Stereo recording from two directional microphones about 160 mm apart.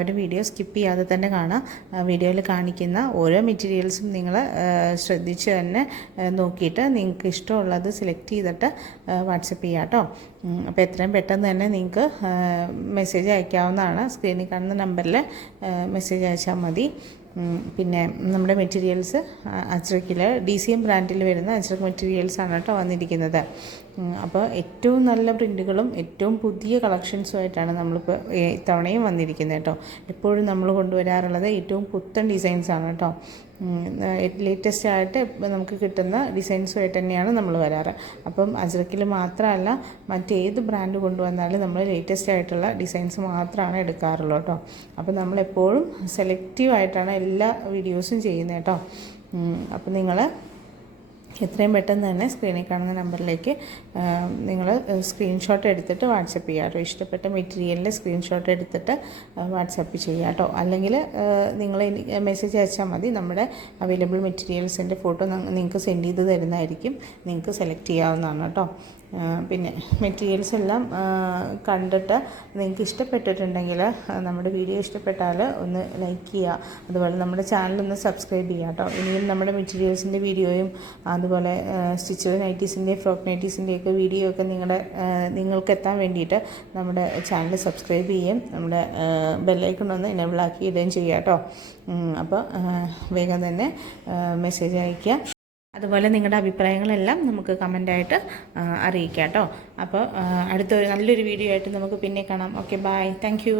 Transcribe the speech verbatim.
ഒരു video skip ചെയ്യാതെ തന്നെ കാണാം. വീഡിയോയിൽ കാണിക്കുന്ന ഓരോ മെറ്റീരിയൽസും നിങ്ങൾ ശ്രദ്ധിച്ച് തന്നെ നോക്കിയിട്ട് നിങ്ങൾക്ക് ഇഷ്ടമുള്ളത് സെലക്ട് ചെയ്തിട്ട് വാട്സപ്പ് ചെയ്യാം കേട്ടോ. അപ്പോൾ എത്രയും പെട്ടെന്ന് തന്നെ നിങ്ങൾക്ക് മെസ്സേജ് അയക്കാവുന്നതാണ്. സ്ക്രീനിൽ കാണുന്ന നമ്പറിൽ മെസ്സേജ് അയച്ചാൽ മതി. പിന്നെ നമ്മുടെ മെറ്റീരിയൽസ് അജ്രക്കിൽ ഡി സി എം ബ്രാൻഡിൽ വരുന്ന അജ്രക് മെറ്റീരിയൽസാണ് കേട്ടോ വന്നിരിക്കുന്നത്. അപ്പോൾ ഏറ്റവും നല്ല പ്രിൻറ്റുകളും ഏറ്റവും പുതിയ കളക്ഷൻസുമായിട്ടാണ് നമ്മളിപ്പോൾ ഇത്തവണയും വന്നിരിക്കുന്നത് കേട്ടോ. എപ്പോഴും നമ്മൾ കൊണ്ടുവരാറുള്ളത് ഏറ്റവും പുത്തൻ ഡിസൈൻസാണ് കേട്ടോ. ലേറ്റസ്റ്റ് ആയിട്ട് നമുക്ക് കിട്ടുന്ന ഡിസൈൻസുമായിട്ട് തന്നെയാണ് നമ്മൾ വരാറ്. അപ്പം അജ്രക്കിൽ മാത്രമല്ല, മറ്റേത് ബ്രാൻഡ് കൊണ്ടുവന്നാലും നമ്മൾ ലേറ്റസ്റ്റ് ആയിട്ടുള്ള ഡിസൈൻസ് മാത്രമാണ് എടുക്കാറുള്ളൂ കേട്ടോ. അപ്പോൾ നമ്മളെപ്പോഴും സെലക്റ്റീവായിട്ടാണ് എല്ലാ വീഡിയോസും ചെയ്യുന്നത് കേട്ടോ. അപ്പോൾ നിങ്ങൾ എത്രയും പെട്ടെന്ന് തന്നെ സ്ക്രീനിൽ കാണുന്ന നമ്പറിലേക്ക് നിങ്ങൾ സ്ക്രീൻഷോട്ട് എടുത്തിട്ട് വാട്സപ്പ് ചെയ്യുക കേട്ടോ. ഇഷ്ടപ്പെട്ട മെറ്റീരിയലിൻ്റെ സ്ക്രീൻഷോട്ട് എടുത്തിട്ട് വാട്സപ്പ് ചെയ്യുക കേട്ടോ. അല്ലെങ്കിൽ നിങ്ങൾ മെസ്സേജ് അയച്ചാൽ മതി. നമ്മുടെ അവൈലബിൾ മെറ്റീരിയൽസിൻ്റെ ഫോട്ടോ നിങ്ങൾക്ക് സെൻഡ് ചെയ്ത് തരുന്നതായിരിക്കും. നിങ്ങൾക്ക് സെലക്ട് ചെയ്യാവുന്നതാണ് കേട്ടോ. പിന്നെ മെറ്റീരിയൽസ് എല്ലാം കണ്ടിട്ട് നിങ്ങൾക്ക് ഇഷ്ടപ്പെട്ടിട്ടുണ്ടെങ്കിൽ, നമ്മുടെ വീഡിയോ ഇഷ്ടപ്പെട്ടാൽ ഒന്ന് ലൈക്ക് ചെയ്യുക. അതുപോലെ നമ്മുടെ ചാനലൊന്ന് സബ്സ്ക്രൈബ് ചെയ്യുക കേട്ടോ. ഇനിയും നമ്മുടെ മെറ്റീരിയൽസിൻ്റെ വീഡിയോയും അതുപോലെ സ്റ്റിച്ചഡ് നൈറ്റീസിൻ്റെ ഫ്രോക്ക് നൈറ്റീസിൻ്റെയൊക്കെ വീഡിയോ ഒക്കെ നിങ്ങളുടെ നിങ്ങൾക്ക് എത്താൻ വേണ്ടിയിട്ട് നമ്മുടെ ചാനൽ സബ്സ്ക്രൈബ് ചെയ്യുകയും നമ്മുടെ ബെല്ലൈക്കൺ ഒന്ന് എനേബിൾ ആക്കി ഇടുകയും ചെയ്യുക കേട്ടോ. അപ്പോൾ വേഗം തന്നെ മെസ്സേജ് അയയ്ക്കുക. അതുപോലെ നിങ്ങളുടെ അഭിപ്രായങ്ങളെല്ലാം നമുക്ക് കമൻ്റായിട്ട് അറിയിക്കാം കേട്ടോ. അപ്പോൾ അടുത്തൊരു നല്ലൊരു വീഡിയോ ആയിട്ട് നമുക്ക് പിന്നെ കാണാം. Okay, by, thank you.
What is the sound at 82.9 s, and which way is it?
A woman's voice, 25° right (ahead or behind).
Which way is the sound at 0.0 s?
45° right (ahead or behind).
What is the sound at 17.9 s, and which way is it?
A woman's voice, 35° right (ahead or behind).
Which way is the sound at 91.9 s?
20° right (ahead or behind).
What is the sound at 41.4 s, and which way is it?
A woman's voice, 35° right (ahead or behind).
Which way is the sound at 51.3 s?
35° right (ahead or behind).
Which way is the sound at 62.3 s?
35° right (ahead or behind).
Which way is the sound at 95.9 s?
55° right (ahead or behind).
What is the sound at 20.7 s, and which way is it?
A woman's voice, 40° right (ahead or behind).